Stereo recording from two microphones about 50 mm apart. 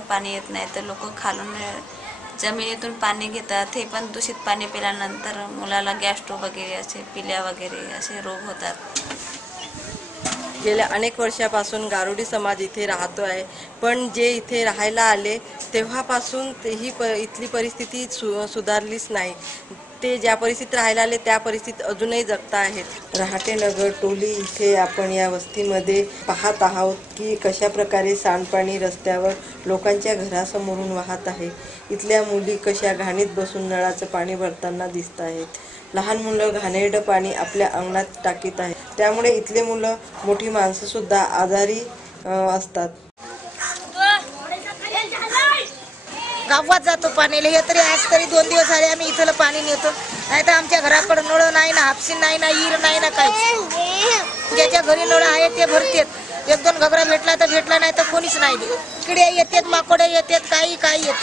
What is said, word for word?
पाणी येत नाही तर लोक खालून जमिनीतून पाणी घेतात। हे पण दूषित पाणी पिल्यानंतर मुलाला गॅस्ट्रो वगैरे असे पिल्या वगैरे असे रोग होतात। गेल्या अनेक वर्षापासून गारुडी समाज इथे राहतो आहे, पण जे इथे राहायला आले तेव्हापासून ही प इथली परिस्थिती सु सुधारलीच नाही। ते ज्या परिस्थितीत राहायला आले त्या परिस्थितीत अजूनही जगता आहेत। रहाटेनगर टोली इथे आपण या वस्तीमध्ये पाहत आहोत की कशा प्रकारे सांडपाणी रस्त्यावर लोकांच्या घरासमोरून वाहत आहे। इथल्या मुली कशा घाणीत बसून नळाचं पाणी भरताना दिसत आहेत। लहान मुलं घाणेरडं पाणी आपल्या अंगणात टाकीत आहेत, त्यामुळे इथले मुलं मोठी माणसं सुद्धा आजारी असतात। गावात जातो पाण्याला, हे तरी आज तरी दोन दिवस झाले आम्ही इथलं पाणी नेतो, नाही तर आमच्या घराकडे नळ नाही ना, हापशीन नाही ना, हिर नाही ना, काही ज्याच्या घरी नळ आहे ते भरतेत। एक दोन घगरा भेटला तर भेटला, नाही तर कोणीच नाही। किडे येतात, माकोडे येतात, काही काही येतात।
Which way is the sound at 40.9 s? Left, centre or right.
Centre.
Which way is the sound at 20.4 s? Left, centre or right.
Centre.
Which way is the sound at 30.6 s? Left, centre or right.
Centre.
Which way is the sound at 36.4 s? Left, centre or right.
Centre.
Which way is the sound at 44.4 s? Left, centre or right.
Left.